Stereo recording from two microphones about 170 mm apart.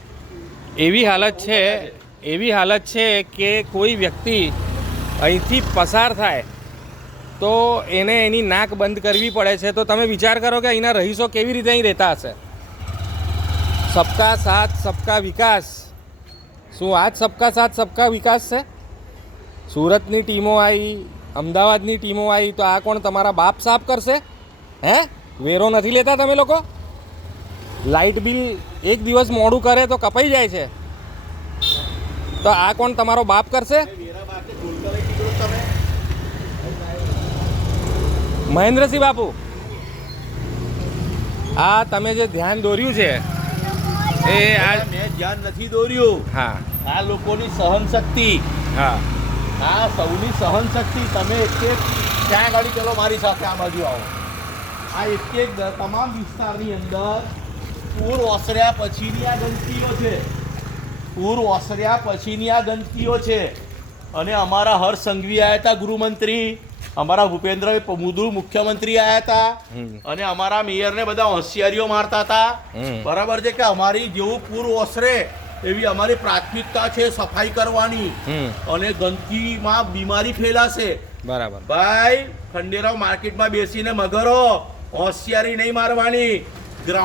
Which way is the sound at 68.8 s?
35° left (ahead or behind).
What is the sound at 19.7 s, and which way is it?
Speech, 25° left (ahead or behind).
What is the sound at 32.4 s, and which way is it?
A man's voice, 30° left (ahead or behind).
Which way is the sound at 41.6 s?
30° left (ahead or behind).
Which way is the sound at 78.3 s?
Centre (ahead or behind).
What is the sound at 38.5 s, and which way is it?
A man's voice, 30° left (ahead or behind).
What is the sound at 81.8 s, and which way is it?
A man's voice, 20° left (ahead or behind).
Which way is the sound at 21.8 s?
25° left (ahead or behind).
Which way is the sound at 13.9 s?
25° left (ahead or behind).